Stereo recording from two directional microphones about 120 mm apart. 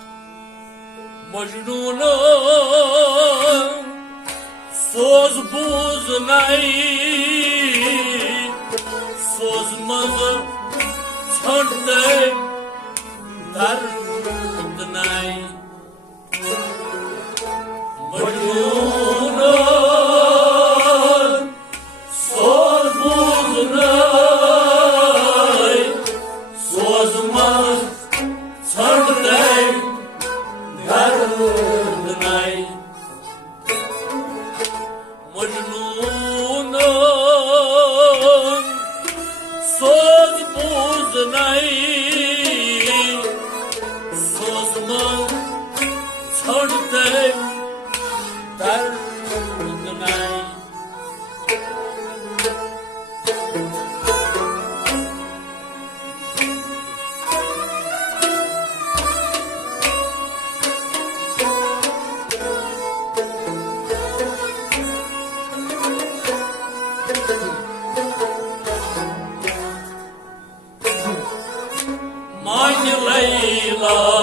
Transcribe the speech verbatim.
Mecnun'un söz buzlayı sözmazı çöndü derd nay. Mecnun'un söz buzlayı sözmazı çöndü derd nay. Mecnun'un söz buzlayı sözmazı çöndü derd nay. Leyla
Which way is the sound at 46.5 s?
Centre (ahead or behind).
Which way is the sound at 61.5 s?
40° right (ahead or behind).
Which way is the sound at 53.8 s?
40° right (ahead or behind).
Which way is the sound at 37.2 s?
Centre (ahead or behind).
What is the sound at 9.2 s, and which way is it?
Music, centre (ahead or behind).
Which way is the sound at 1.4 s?
Centre (ahead or behind).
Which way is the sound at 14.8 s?
Centre (ahead or behind).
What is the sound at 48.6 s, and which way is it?
Music, centre (ahead or behind).